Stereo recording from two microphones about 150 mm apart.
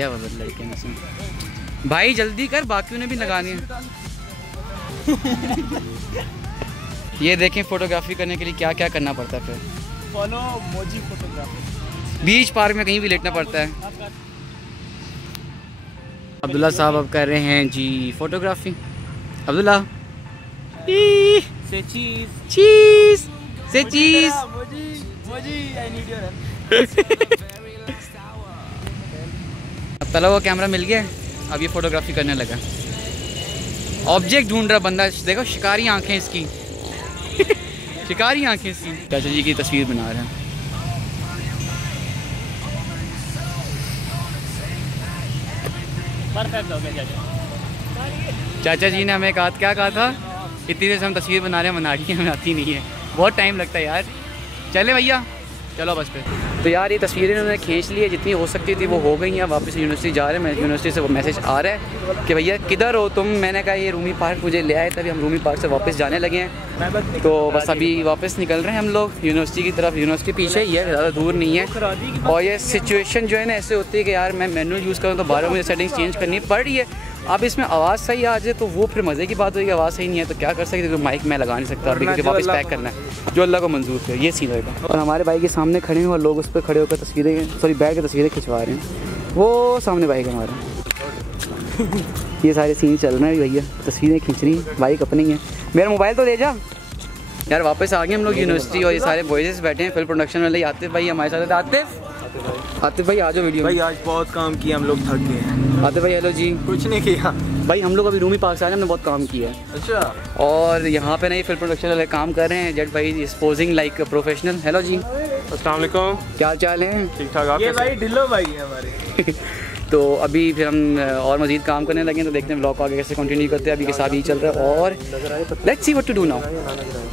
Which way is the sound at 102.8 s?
25° right (ahead or behind).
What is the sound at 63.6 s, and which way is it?
Speech, 5° left (ahead or behind).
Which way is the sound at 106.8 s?
Centre (ahead or behind).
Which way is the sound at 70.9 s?
Centre (ahead or behind).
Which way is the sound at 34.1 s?
5° right (ahead or behind).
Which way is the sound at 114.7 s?
15° right (ahead or behind).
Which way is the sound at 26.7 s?
5° right (ahead or behind).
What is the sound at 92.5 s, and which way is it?
Speech, 10° right (ahead or behind).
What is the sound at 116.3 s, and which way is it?
Speech, 30° right (ahead or behind).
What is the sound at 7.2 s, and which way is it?
Speech, centre (ahead or behind).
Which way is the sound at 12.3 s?
5° right (ahead or behind).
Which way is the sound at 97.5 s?
Centre (ahead or behind).